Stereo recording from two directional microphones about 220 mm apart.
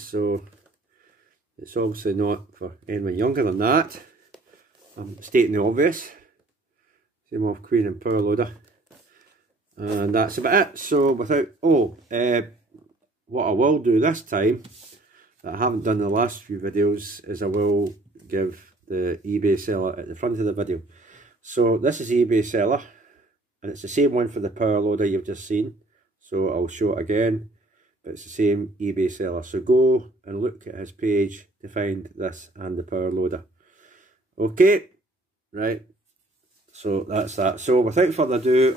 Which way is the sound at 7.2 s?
40° right (ahead or behind).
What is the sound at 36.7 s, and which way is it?
Speech, 30° right (ahead or behind).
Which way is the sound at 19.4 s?
40° right (ahead or behind).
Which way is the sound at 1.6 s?
40° right (ahead or behind).